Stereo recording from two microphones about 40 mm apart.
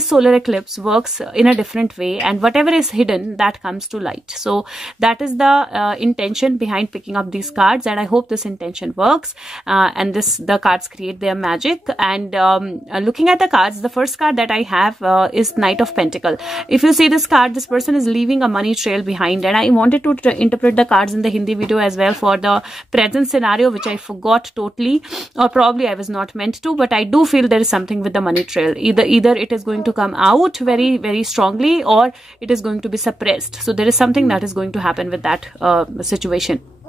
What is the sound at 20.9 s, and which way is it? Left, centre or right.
A woman's voice, centre.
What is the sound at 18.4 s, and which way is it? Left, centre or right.
Speech, centre.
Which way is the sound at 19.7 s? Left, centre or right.
Left.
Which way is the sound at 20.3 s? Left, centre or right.
Left.